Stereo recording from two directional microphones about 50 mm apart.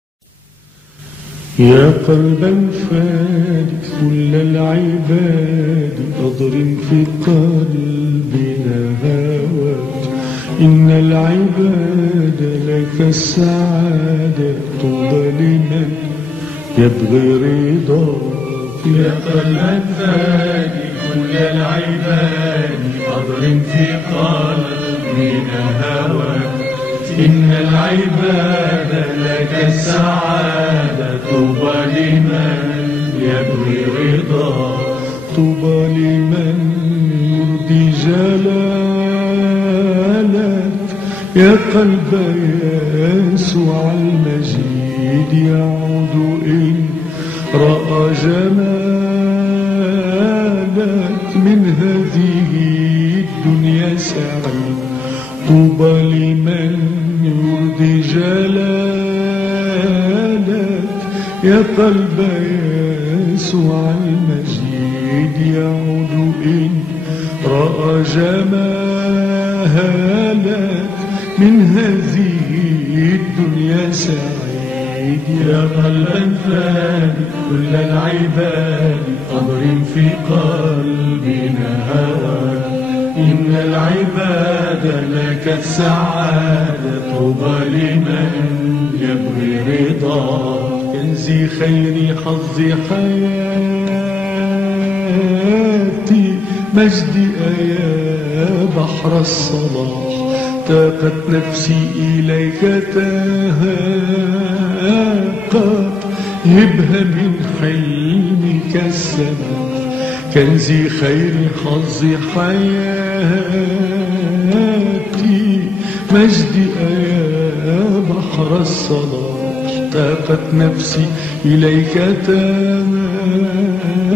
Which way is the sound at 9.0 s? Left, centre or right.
Right.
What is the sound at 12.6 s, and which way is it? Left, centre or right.
Chant, right.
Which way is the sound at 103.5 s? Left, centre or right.
Right.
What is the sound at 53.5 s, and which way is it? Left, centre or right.
Music, right.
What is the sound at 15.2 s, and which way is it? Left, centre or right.
Music, centre.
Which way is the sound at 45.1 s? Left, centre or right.
Right.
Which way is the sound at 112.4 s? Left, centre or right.
Right.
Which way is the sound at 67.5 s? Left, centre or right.
Right.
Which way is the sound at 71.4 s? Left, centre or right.
Right.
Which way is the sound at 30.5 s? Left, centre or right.
Right.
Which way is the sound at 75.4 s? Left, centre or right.
Right.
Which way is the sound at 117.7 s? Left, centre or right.
Right.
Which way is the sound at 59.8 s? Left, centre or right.
Right.